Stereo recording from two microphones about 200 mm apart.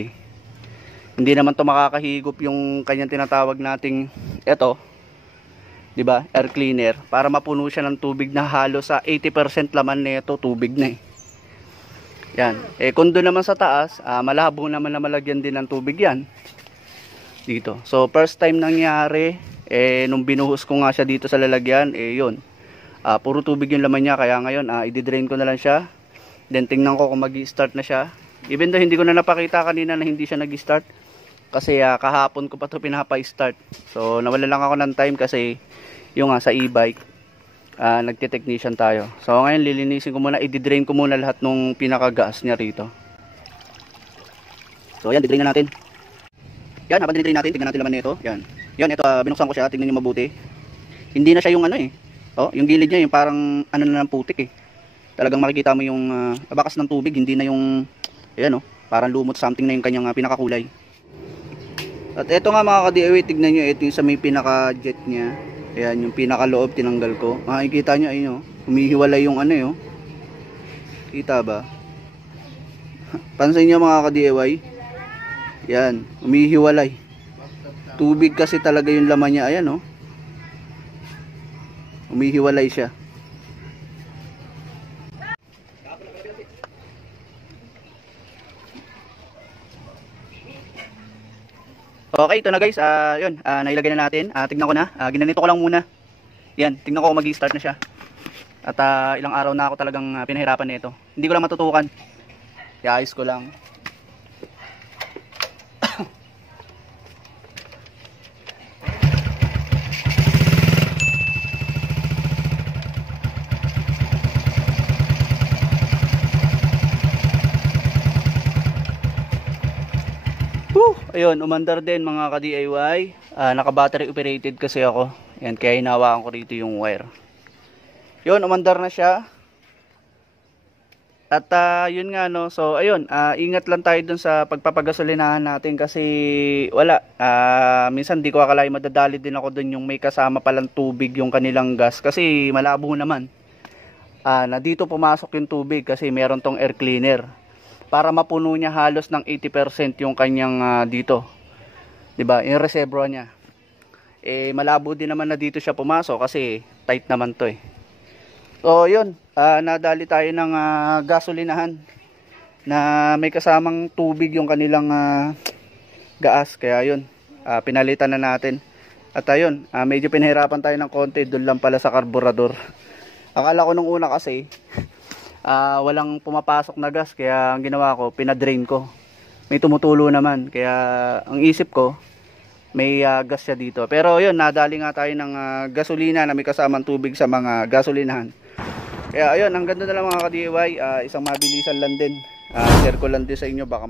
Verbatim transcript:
Hindi naman to makakahigop yung kanyang tinatawag nating ito, di ba, air cleaner, para mapuno siya ng tubig na halos sa eighty percent laman nito tubig na eh. Yan. Eh kung doon naman sa taas, ah, malabo naman na malagyan din ng tubig yan. Dito. So first time nangyari, eh nung binuhos ko nga siya dito sa lalagyan, eh yun. Ah, puro tubig yung laman niya, kaya ngayon ah, i-drain ko na lang siya. Then tingnan ko kung magi-start na siya. Even though hindi ko na napakita kanina na hindi siya nag-start. Kasi uh, kahapon ko pa ito pinapa-start. So nawala lang ako ng time kasi yung uh, sa e-bike uh, nagte-technician tayo. So ngayon lilinisin ko muna, i-drain ko muna lahat ng pinaka-gas niya rito. So yan, i-drain na natin. Yan, habang i-drain natin, tignan natin laman nito. Yan. Yan, ito uh, binuksan ko siya, tignan niyo mabuti. Hindi na siya yung ano eh. Oh, yung gilid niya yung parang ano na ng putik eh. Talagang makikita mo yung uh, bakas ng tubig, hindi na yung ayan oh, parang lumot something na yung kanyang uh, pinakakulay. At ito nga mga ka-D I Y, tignan nyo, ito yung sa may pinaka jet nya. Ayan, yung pinaka loob tinanggal ko. Makikita nyo, ayun o, humihiwalay yung ano yun. Kita ba? Pansin nyo mga ka-D I Y. Ayan, humihiwalay. Tubig kasi talaga yung laman nya, ayan o. Humihiwalay siya. Okay, ito na guys, uh, yun, uh, nailagay na natin, uh, tignan ko na, uh, ginanito ko lang muna, yan, tignan ko kung mag-i-start na siya, at uh, ilang araw na ako talagang uh, pinahirapan nito, hindi ko lang matutukan, i-ayos ko lang. Ayun, umandar din mga ka-D I Y. Uh, naka-battery operated kasi ako. Yan, kaya hinawakan ko rito yung wire. Yun, umandar na siya. At uh, yun nga no. So ayun, uh, ingat lang tayo dun sa pagpapagasolinahan natin kasi wala. Uh, minsan di ko akalain madadali din ako dun yung may kasama palang tubig yung kanilang gas kasi malabo naman. Uh, na dito pumasok yung tubig kasi meron tong air cleaner. Para mapuno niya halos ng eighty percent yung kanyang uh, dito. 'Di ba? Yung reservoir niya. Eh malabo din naman na dito siya pumasok kasi tight naman 'to eh. So, 'yun, uh, nadali tayo ng uh, gasolinahan na may kasamang tubig yung kanilang uh, gas, kaya 'yun, uh, pinalitan na natin. At ayun, uh, medyo pinahirapan tayo ng konti doon lang pala sa karburador. Akala ko nung una kasi Uh, walang pumapasok na gas, kaya ang ginawa ko, pinadrain ko. May tumutulo naman, kaya ang isip ko may uh, gas siya dito. Pero yun, nadali nga tayo ng uh, gasolina na may kasamang tubig sa mga gasolinahan. Kaya ayun, ang ganda na lang mga ka-D I Y, uh, isang mabilisan lang din, uh, share ko lang din sa inyo, baka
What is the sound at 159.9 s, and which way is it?
A man's voice, 10° right (ahead or behind).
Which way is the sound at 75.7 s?
5° right (ahead or behind).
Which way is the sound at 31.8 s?
5° left (ahead or behind).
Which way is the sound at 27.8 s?
5° left (ahead or behind).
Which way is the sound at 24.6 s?
10° left (ahead or behind).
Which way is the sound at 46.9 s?
5° left (ahead or behind).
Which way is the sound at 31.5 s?
20° left (ahead or behind).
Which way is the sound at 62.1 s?
5° right (ahead or behind).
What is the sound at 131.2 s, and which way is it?
Speech, 5° right (ahead or behind).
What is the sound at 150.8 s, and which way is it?
Speech, 5° left (ahead or behind).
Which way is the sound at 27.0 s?
25° right (ahead or behind).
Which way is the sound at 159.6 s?
Centre (ahead or behind).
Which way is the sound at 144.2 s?
15° left (ahead or behind).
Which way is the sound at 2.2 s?
15° right (ahead or behind).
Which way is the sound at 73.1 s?
5° right (ahead or behind).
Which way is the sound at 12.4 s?
5° left (ahead or behind).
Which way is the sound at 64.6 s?
5° right (ahead or behind).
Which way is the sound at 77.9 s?
5° right (ahead or behind).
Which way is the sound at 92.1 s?
Centre (ahead or behind).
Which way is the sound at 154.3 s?
15° left (ahead or behind).